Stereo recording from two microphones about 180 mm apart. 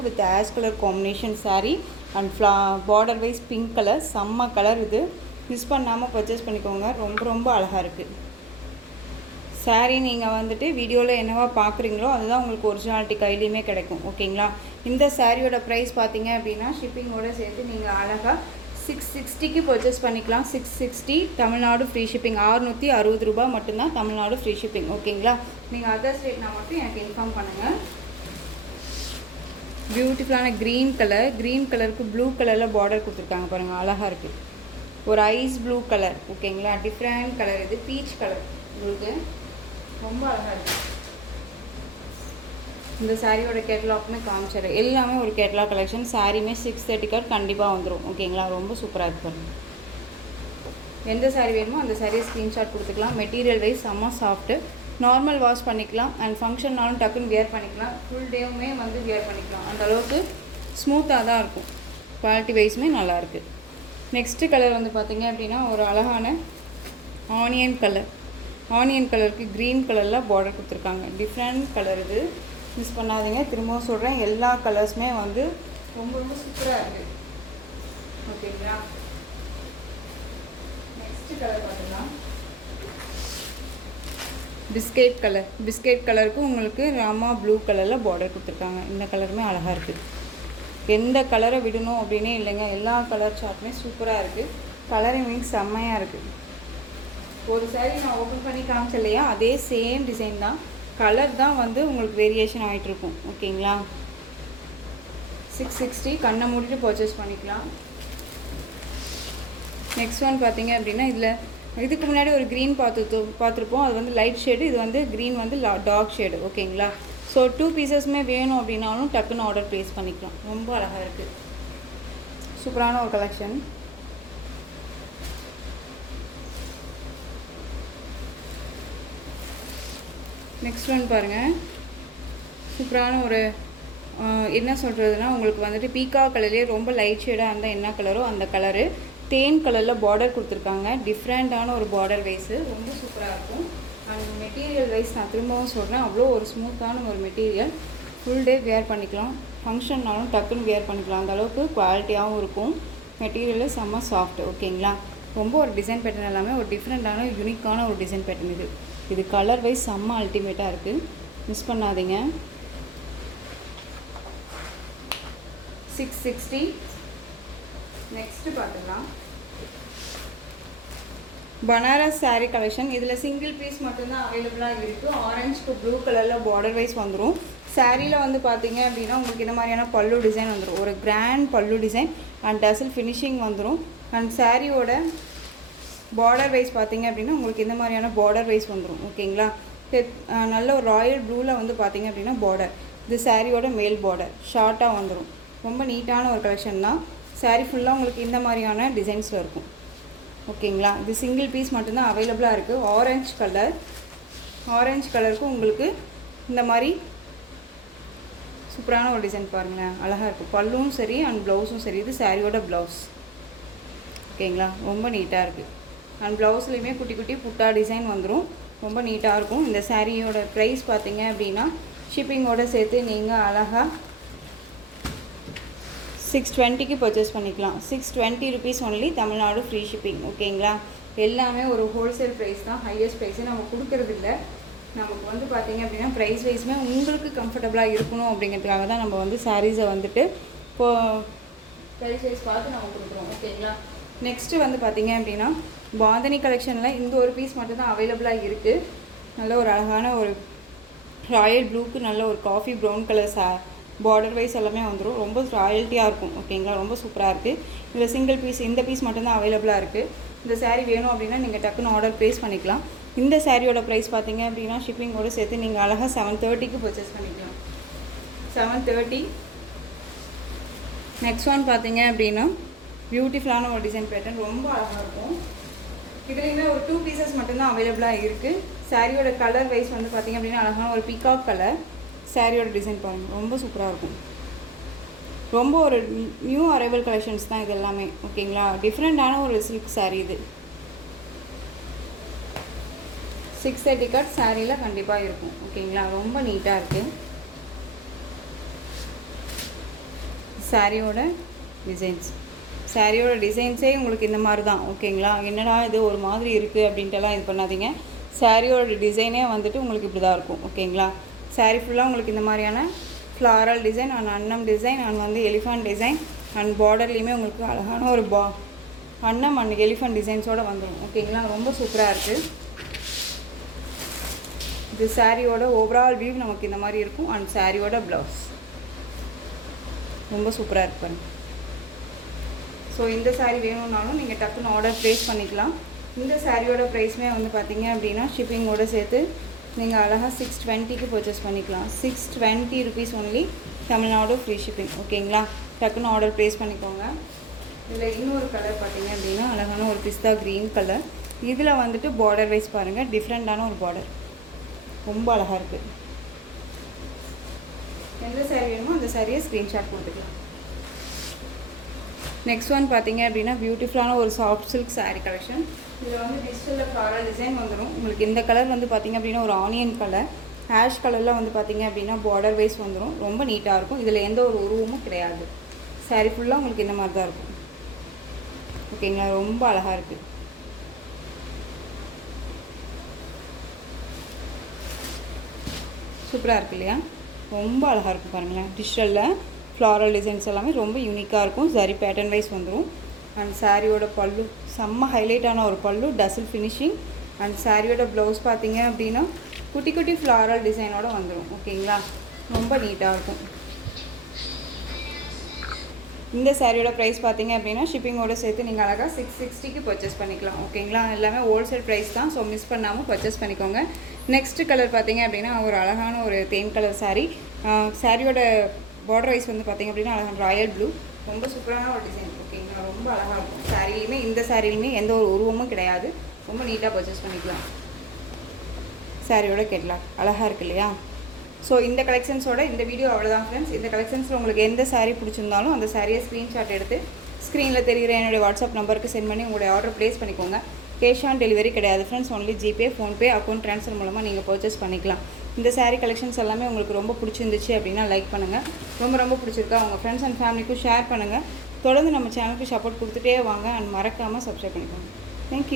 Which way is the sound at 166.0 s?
60° right (ahead or behind).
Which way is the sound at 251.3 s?
45° right (ahead or behind).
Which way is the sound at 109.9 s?
60° right (ahead or behind).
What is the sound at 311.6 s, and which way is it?
A woman's voice, 50° right (ahead or behind).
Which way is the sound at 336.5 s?
70° right (ahead or behind).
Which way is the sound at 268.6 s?
70° right (ahead or behind).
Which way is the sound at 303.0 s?
55° right (ahead or behind).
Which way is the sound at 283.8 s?
45° right (ahead or behind).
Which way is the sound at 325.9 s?
45° right (ahead or behind).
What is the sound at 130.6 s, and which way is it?
A woman's voice, 60° right (ahead or behind).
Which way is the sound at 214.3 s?
50° right (ahead or behind).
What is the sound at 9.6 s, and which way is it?
A woman's voice, 30° right (ahead or behind).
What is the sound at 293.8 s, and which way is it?
A woman's voice, 60° right (ahead or behind).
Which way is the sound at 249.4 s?
55° right (ahead or behind).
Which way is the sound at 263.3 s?
40° right (ahead or behind).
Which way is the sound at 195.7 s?
55° right (ahead or behind).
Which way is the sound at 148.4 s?
55° right (ahead or behind).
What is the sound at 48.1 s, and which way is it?
Speech, 30° right (ahead or behind).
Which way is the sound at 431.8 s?
50° right (ahead or behind).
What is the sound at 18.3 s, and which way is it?
A woman's voice, 65° right (ahead or behind).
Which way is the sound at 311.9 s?
50° right (ahead or behind).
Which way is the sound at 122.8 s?
15° right (ahead or behind).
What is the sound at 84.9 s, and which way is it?
A woman's voice, 55° right (ahead or behind).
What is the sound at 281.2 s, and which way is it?
A woman's voice, 55° right (ahead or behind).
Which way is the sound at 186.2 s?
55° right (ahead or behind).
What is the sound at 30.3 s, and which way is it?
A woman's voice, 60° right (ahead or behind).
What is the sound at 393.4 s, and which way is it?
A woman's voice, 55° right (ahead or behind).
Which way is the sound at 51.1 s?
60° right (ahead or behind).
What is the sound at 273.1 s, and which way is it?
A woman's voice, 40° right (ahead or behind).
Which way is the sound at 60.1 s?
55° right (ahead or behind).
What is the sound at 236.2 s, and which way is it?
A woman's voice, 65° right (ahead or behind).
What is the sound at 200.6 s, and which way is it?
A woman's voice, 40° right (ahead or behind).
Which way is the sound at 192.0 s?
55° right (ahead or behind).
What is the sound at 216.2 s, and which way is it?
A woman's voice, 60° right (ahead or behind).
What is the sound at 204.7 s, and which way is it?
A woman's voice, 55° right (ahead or behind).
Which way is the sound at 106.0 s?
60° right (ahead or behind).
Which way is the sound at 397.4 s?
55° right (ahead or behind).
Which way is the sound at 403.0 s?
50° right (ahead or behind).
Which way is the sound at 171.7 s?
45° right (ahead or behind).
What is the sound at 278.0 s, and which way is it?
A woman's voice, 60° right (ahead or behind).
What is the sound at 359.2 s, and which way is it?
A woman's voice, 55° right (ahead or behind).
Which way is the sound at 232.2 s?
65° right (ahead or behind).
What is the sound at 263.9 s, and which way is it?
A woman's voice, 30° right (ahead or behind).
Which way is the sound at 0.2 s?
45° right (ahead or behind).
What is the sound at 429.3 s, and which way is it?
A woman's voice, 50° right (ahead or behind).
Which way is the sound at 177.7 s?
60° right (ahead or behind).